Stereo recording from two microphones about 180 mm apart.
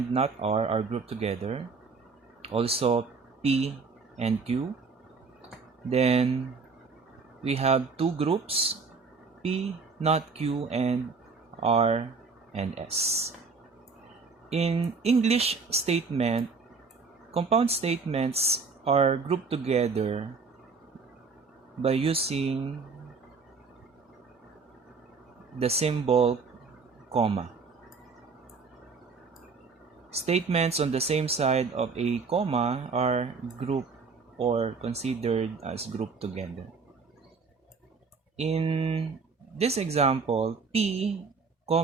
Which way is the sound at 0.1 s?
35° right (ahead or behind).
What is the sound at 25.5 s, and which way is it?
Speech, 35° right (ahead or behind).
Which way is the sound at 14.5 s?
35° right (ahead or behind).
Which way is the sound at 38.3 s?
35° right (ahead or behind).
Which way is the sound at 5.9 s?
35° right (ahead or behind).